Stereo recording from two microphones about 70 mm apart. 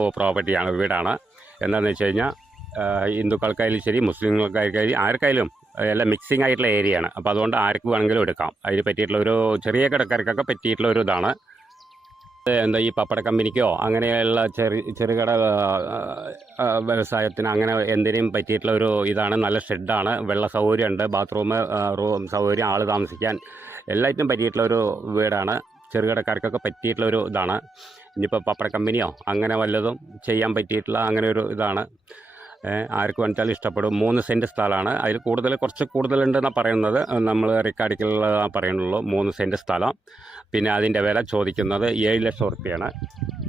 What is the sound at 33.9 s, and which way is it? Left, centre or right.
Speech, centre.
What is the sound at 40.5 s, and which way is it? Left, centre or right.
Speech, centre.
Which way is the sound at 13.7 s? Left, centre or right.
Right.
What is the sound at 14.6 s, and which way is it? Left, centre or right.
Speech, right.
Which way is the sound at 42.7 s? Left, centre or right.
Centre.